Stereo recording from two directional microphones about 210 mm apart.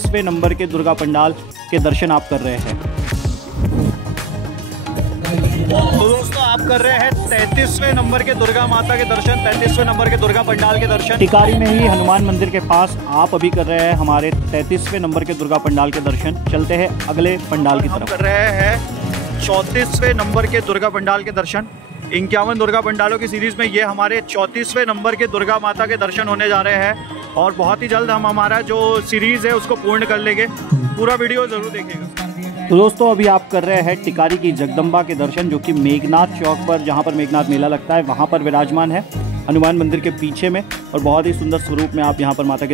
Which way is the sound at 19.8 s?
Centre (ahead or behind).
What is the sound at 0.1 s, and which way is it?
Speech, 35° right (ahead or behind).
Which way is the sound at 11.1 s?
30° right (ahead or behind).